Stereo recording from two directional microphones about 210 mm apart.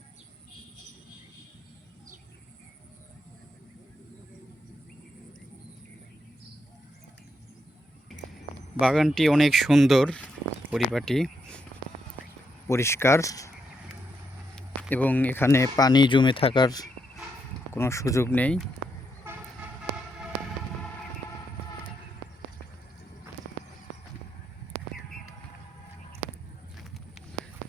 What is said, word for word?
বাগানটি অনেক সুন্দর, পরিপাটি, পরিষ্কার এবং এখানে পানি জমে থাকার কোনো সুযোগ নেই।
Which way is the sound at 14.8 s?
10° left (ahead or behind).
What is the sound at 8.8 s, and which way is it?
Speech, centre (ahead or behind).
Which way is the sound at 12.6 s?
10° left (ahead or behind).